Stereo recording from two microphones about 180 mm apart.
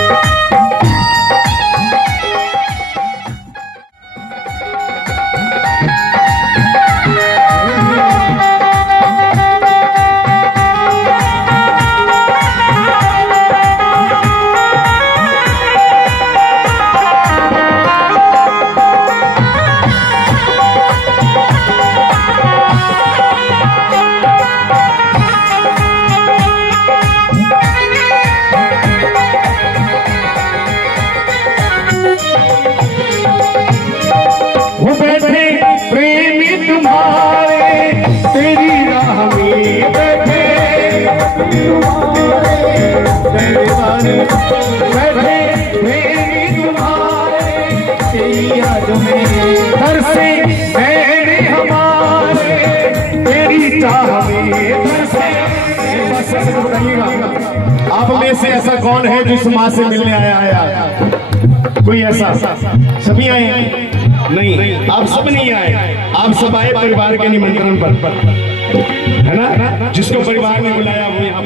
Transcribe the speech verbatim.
आप में से ऐसा कौन है जो इस माँ से मिलने आया है? कोई ऐसा? सभी आए हैं? नहीं, आप सब नहीं आए। आप सब आए परिवार के निमंत्रण पर, है ना? जिसको परिवार ने बुलाया वो यहाँ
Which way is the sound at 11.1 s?
Centre (ahead or behind).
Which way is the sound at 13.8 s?
5° left (ahead or behind).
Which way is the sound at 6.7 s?
25° left (ahead or behind).